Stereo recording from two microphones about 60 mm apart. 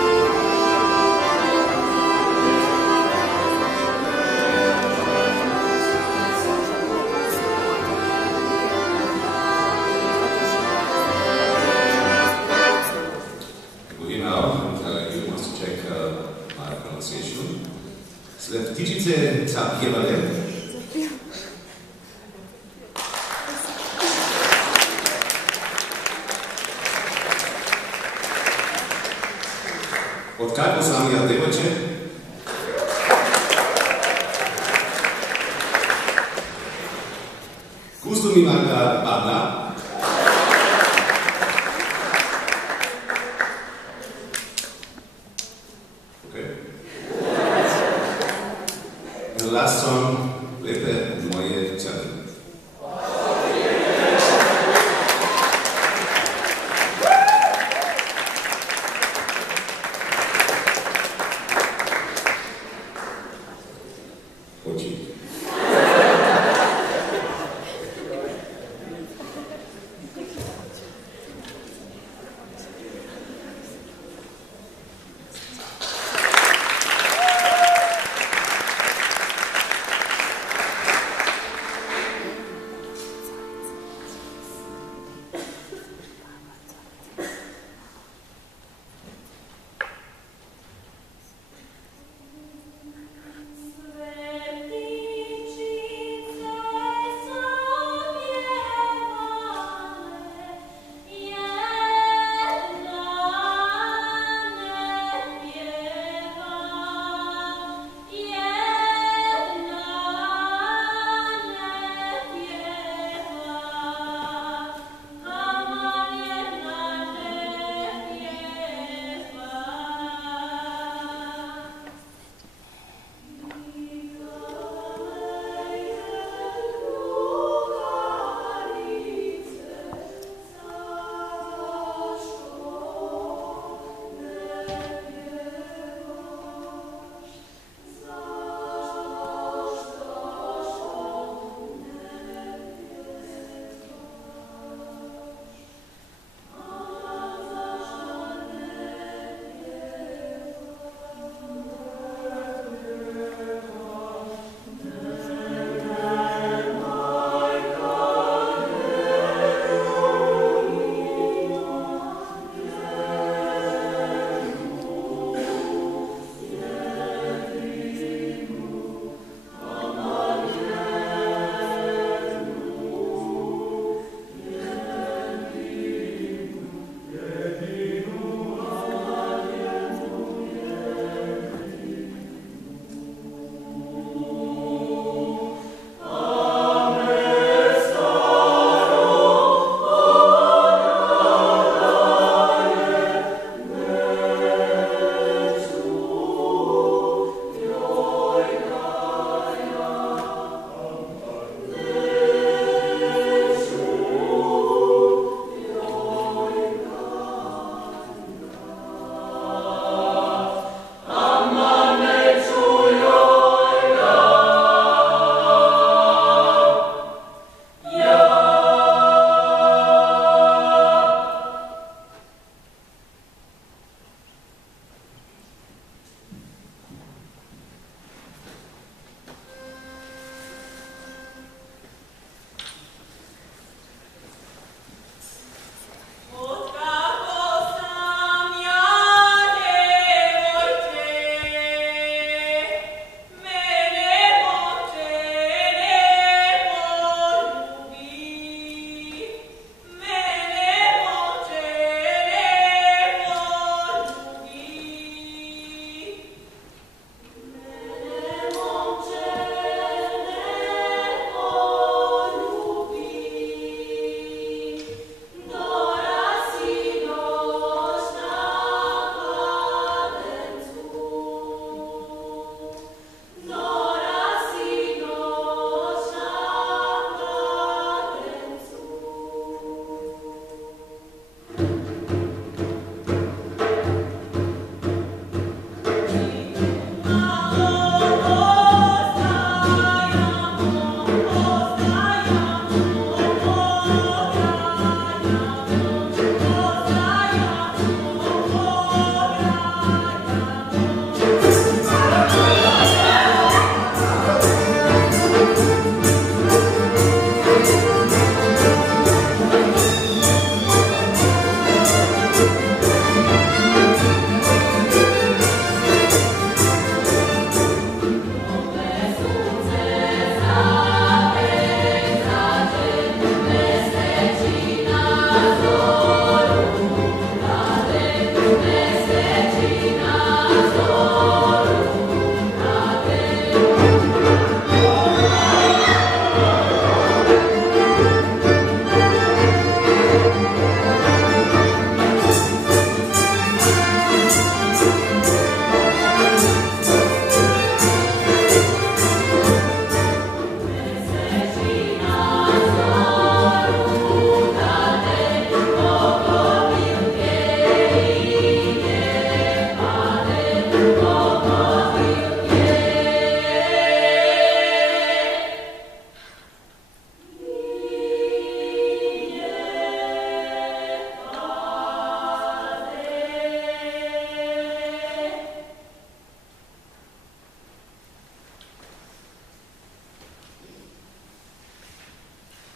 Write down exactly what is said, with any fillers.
След птичице цапкия валет. Откако самия деваче. Кустуминака Ана. The last song, Lete Moje Challenge. Oči.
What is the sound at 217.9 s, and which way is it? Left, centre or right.
Choir, centre.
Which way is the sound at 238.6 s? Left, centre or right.
Centre.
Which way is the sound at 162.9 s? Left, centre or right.
Centre.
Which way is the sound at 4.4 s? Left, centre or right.
Centre.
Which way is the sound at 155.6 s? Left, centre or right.
Centre.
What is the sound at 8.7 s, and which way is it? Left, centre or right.
Music, centre.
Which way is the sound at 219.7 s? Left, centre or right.
Centre.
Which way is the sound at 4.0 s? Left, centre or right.
Centre.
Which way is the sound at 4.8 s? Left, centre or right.
Centre.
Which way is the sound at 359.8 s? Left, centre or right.
Centre.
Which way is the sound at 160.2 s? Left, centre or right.
Centre.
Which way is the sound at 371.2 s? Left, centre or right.
Centre.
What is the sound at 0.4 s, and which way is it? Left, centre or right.
Music, centre.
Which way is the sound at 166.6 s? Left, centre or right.
Centre.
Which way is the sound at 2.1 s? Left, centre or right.
Centre.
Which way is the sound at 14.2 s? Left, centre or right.
Centre.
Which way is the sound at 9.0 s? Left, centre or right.
Centre.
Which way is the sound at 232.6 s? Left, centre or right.
Centre.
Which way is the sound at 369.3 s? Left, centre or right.
Centre.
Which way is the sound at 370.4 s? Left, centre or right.
Centre.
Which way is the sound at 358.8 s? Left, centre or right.
Centre.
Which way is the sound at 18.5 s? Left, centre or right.
Centre.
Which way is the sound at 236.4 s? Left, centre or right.
Centre.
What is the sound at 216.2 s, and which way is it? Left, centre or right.
Music, centre.